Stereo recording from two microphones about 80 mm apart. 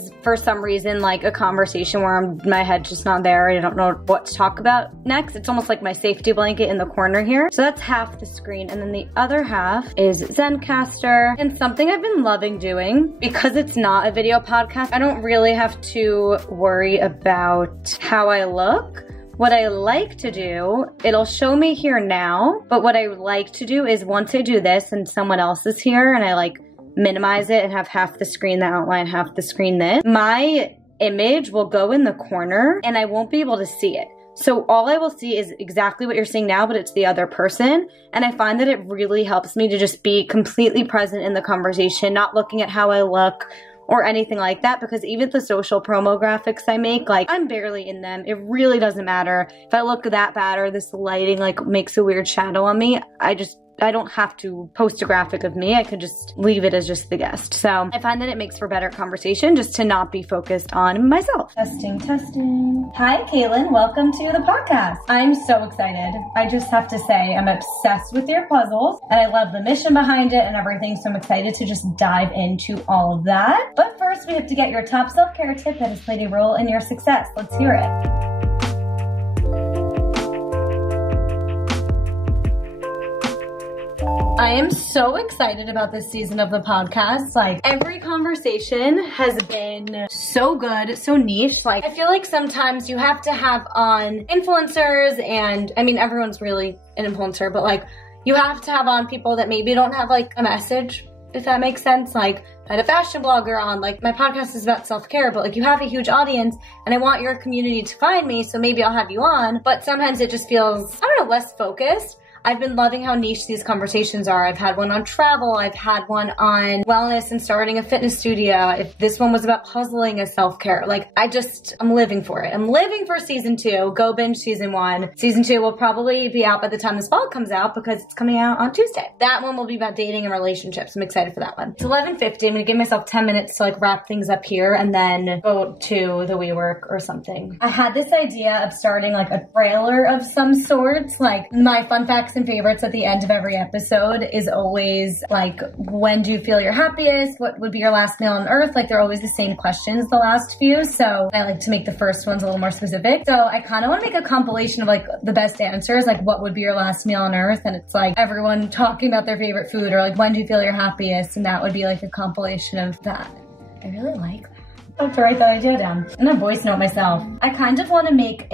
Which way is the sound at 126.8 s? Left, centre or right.
Centre.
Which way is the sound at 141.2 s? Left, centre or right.
Left.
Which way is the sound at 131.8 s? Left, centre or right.
Left.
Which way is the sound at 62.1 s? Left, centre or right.
Left.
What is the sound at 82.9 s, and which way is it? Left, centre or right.
Music, centre.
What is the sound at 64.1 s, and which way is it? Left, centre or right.
A woman's voice, left.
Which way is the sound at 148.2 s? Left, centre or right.
Right.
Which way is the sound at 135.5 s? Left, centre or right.
Left.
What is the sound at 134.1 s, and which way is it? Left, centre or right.
Speech, centre.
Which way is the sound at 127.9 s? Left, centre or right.
Left.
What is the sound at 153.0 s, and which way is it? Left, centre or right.
A woman's voice, left.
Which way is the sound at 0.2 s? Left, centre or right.
Centre.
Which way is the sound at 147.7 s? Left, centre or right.
Left.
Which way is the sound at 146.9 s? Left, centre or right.
Left.